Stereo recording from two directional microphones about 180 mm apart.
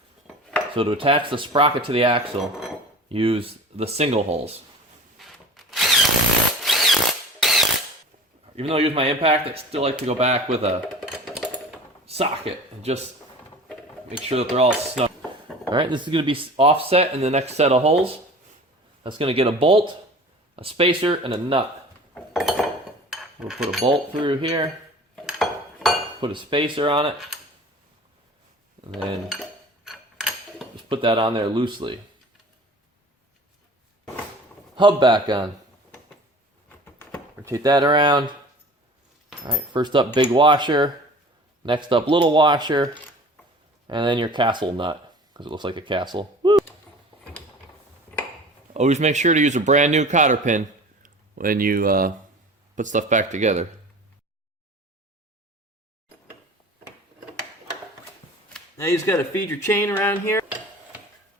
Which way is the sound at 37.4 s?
20° right (ahead or behind).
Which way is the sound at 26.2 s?
25° right (ahead or behind).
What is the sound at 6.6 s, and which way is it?
Tools, centre (ahead or behind).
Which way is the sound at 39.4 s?
25° right (ahead or behind).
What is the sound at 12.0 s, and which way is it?
Speech, 35° right (ahead or behind).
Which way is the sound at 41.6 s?
25° right (ahead or behind).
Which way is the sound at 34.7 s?
25° right (ahead or behind).